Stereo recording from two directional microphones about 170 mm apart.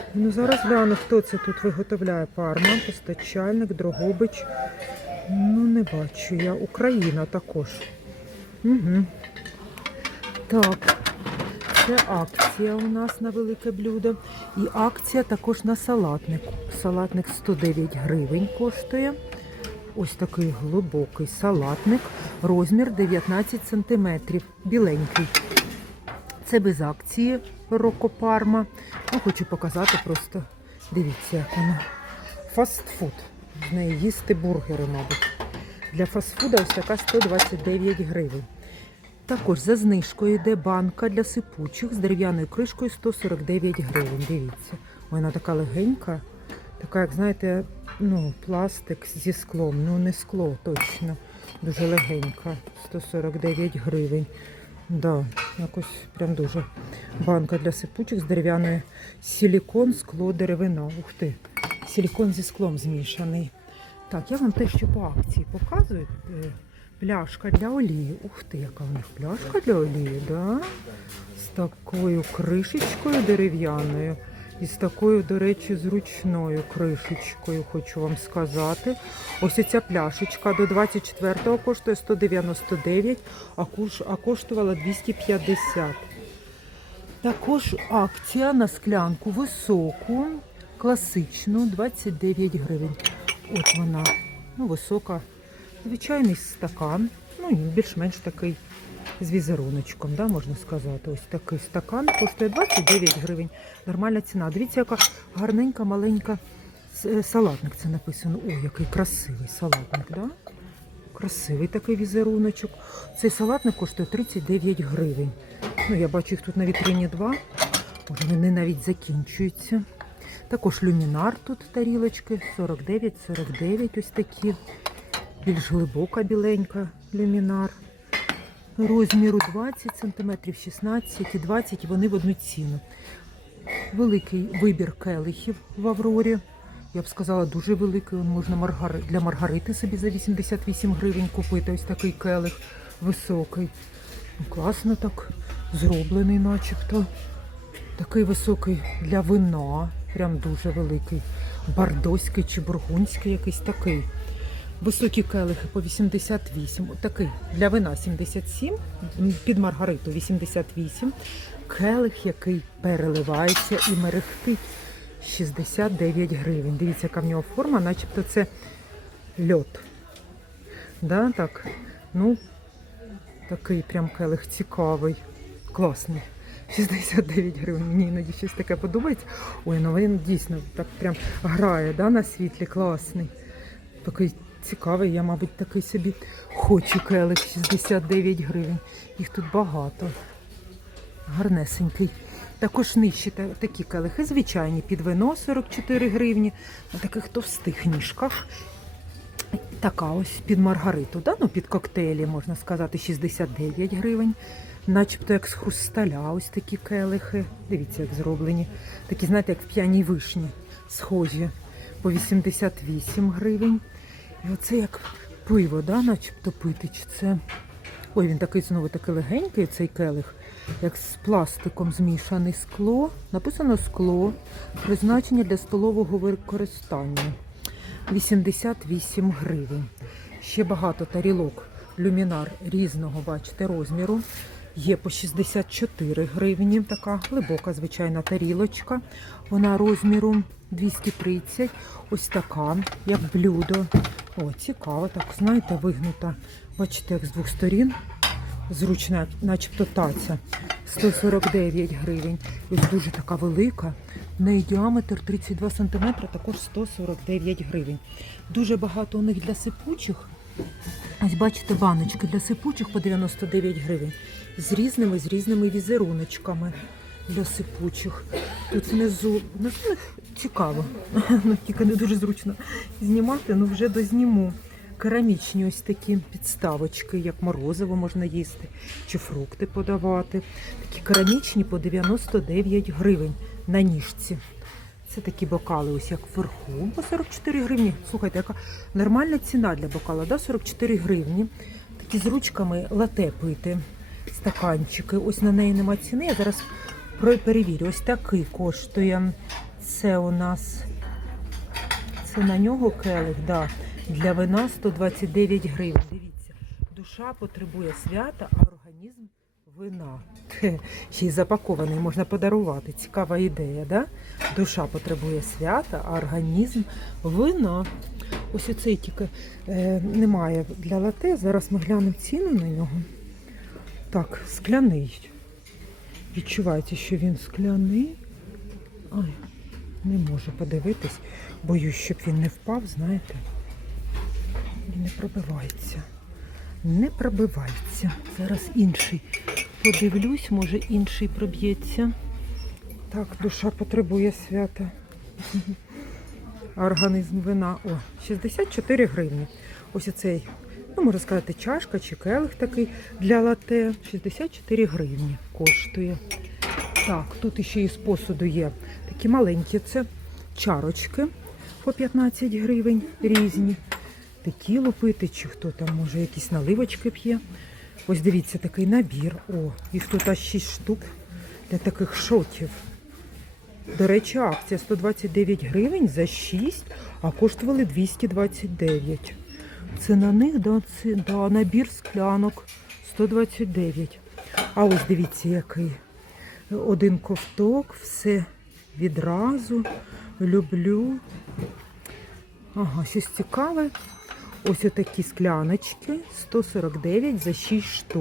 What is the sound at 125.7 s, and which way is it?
Speech, 10° right (ahead or behind).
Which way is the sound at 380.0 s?
5° right (ahead or behind).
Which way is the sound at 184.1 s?
20° right (ahead or behind).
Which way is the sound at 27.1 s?
20° right (ahead or behind).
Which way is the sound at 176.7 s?
20° right (ahead or behind).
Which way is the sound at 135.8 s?
15° right (ahead or behind).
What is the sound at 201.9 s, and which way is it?
Speech, 15° right (ahead or behind).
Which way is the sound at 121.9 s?
25° right (ahead or behind).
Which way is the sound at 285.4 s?
Centre (ahead or behind).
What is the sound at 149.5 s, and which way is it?
Speech, 5° right (ahead or behind).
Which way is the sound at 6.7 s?
5° right (ahead or behind).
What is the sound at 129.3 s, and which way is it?
Speech, 10° right (ahead or behind).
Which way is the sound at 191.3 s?
10° right (ahead or behind).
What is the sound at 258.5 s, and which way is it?
Speech, 40° right (ahead or behind).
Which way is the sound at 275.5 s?
15° right (ahead or behind).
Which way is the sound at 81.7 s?
25° right (ahead or behind).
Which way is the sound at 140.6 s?
25° right (ahead or behind).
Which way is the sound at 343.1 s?
Centre (ahead or behind).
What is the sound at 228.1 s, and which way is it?
Speech, 15° right (ahead or behind).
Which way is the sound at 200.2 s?
15° right (ahead or behind).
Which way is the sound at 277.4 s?
5° right (ahead or behind).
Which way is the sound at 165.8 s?
10° right (ahead or behind).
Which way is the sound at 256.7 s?
50° right (ahead or behind).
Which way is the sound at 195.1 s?
5° right (ahead or behind).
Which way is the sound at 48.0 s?
10° right (ahead or behind).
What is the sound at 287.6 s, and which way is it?
A woman's voice, 15° right (ahead or behind).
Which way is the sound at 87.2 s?
35° right (ahead or behind).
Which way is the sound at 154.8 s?
35° right (ahead or behind).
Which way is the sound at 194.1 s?
20° right (ahead or behind).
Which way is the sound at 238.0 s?
20° right (ahead or behind).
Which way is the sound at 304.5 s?
10° right (ahead or behind).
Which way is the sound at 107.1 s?
5° right (ahead or behind).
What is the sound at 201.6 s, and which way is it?
Speech, 5° right (ahead or behind).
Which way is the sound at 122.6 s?
5° right (ahead or behind).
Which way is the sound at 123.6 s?
20° right (ahead or behind).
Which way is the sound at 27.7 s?
10° right (ahead or behind).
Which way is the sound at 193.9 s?
Centre (ahead or behind).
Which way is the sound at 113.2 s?
25° right (ahead or behind).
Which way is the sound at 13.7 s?
25° right (ahead or behind).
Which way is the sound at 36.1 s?
25° right (ahead or behind).